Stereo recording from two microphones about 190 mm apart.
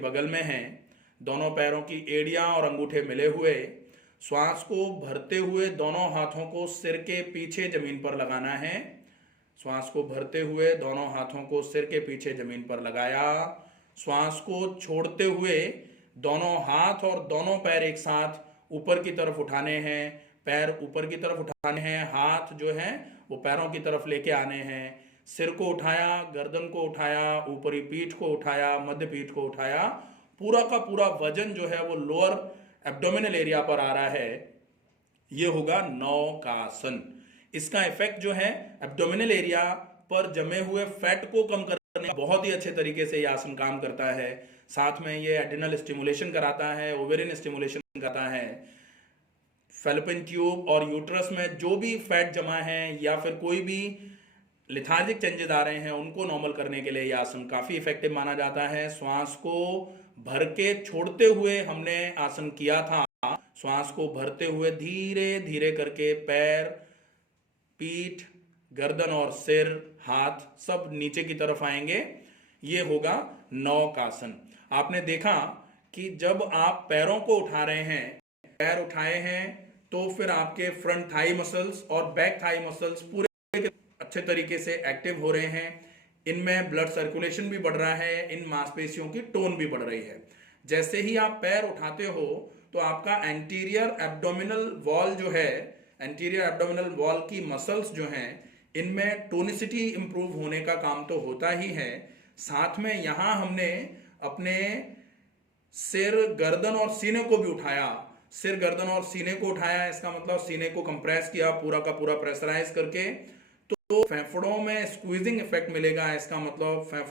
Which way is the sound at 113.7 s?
50° right (ahead or behind).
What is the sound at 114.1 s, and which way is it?
Speech, 55° right (ahead or behind).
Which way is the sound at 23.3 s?
40° right (ahead or behind).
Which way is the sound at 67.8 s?
45° right (ahead or behind).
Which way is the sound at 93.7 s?
55° right (ahead or behind).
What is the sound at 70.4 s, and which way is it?
A man's voice, 45° right (ahead or behind).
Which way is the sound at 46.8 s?
45° right (ahead or behind).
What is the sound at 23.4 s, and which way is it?
Speech, 45° right (ahead or behind).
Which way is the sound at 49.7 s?
45° right (ahead or behind).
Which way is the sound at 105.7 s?
55° right (ahead or behind).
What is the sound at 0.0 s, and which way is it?
Speech, 45° right (ahead or behind).